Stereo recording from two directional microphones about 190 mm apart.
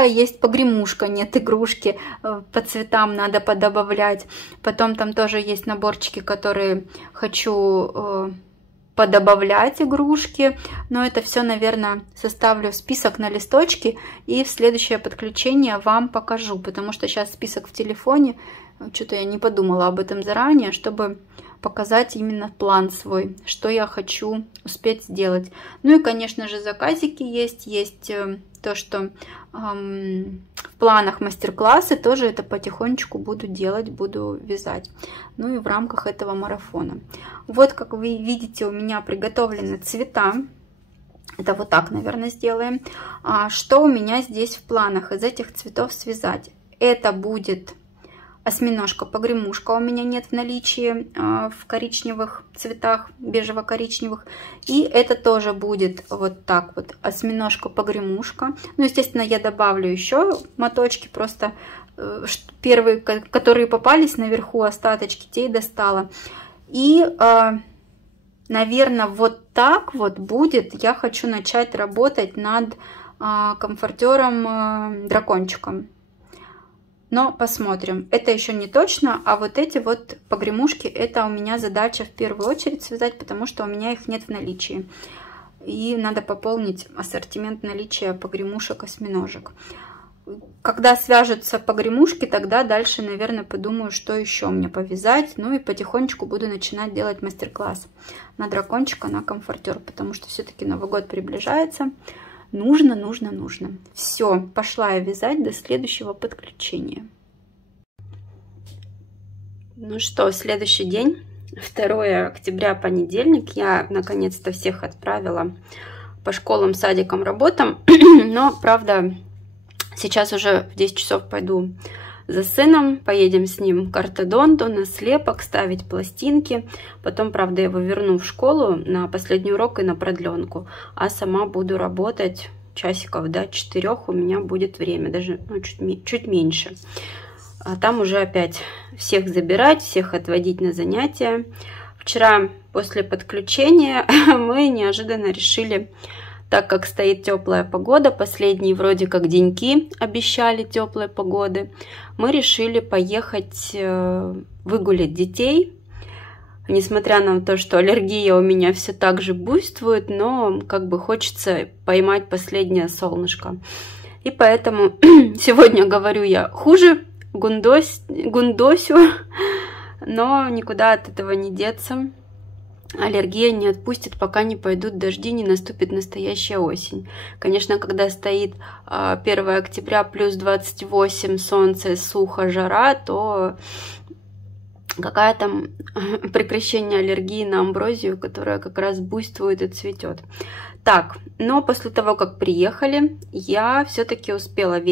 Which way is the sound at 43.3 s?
15° right (ahead or behind).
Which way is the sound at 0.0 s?
20° right (ahead or behind).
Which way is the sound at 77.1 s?
20° right (ahead or behind).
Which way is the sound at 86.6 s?
15° right (ahead or behind).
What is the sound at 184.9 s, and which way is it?
Speech, 5° right (ahead or behind).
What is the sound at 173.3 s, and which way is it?
Speech, 10° right (ahead or behind).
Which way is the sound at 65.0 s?
15° right (ahead or behind).